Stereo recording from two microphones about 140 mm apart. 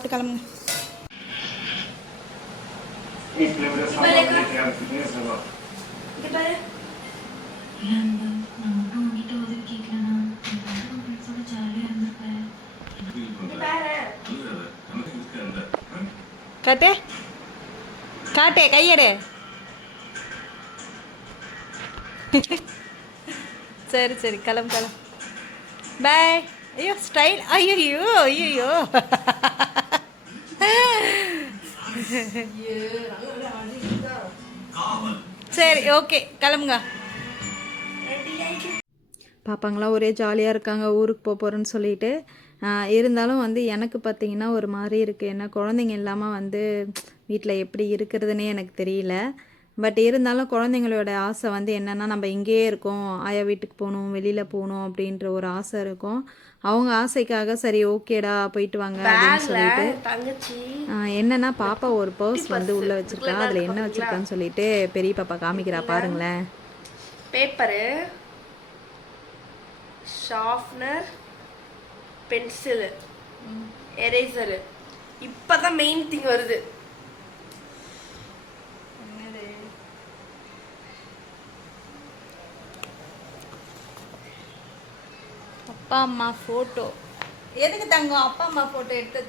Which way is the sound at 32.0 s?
10° right (ahead or behind).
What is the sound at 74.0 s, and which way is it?
A woman's voice, 20° right (ahead or behind).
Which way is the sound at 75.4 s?
15° right (ahead or behind).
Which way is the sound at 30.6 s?
30° right (ahead or behind).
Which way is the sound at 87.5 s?
25° left (ahead or behind).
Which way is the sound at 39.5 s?
10° left (ahead or behind).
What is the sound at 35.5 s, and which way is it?
A woman's voice, 10° right (ahead or behind).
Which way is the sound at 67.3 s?
20° right (ahead or behind).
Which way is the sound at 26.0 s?
10° left (ahead or behind).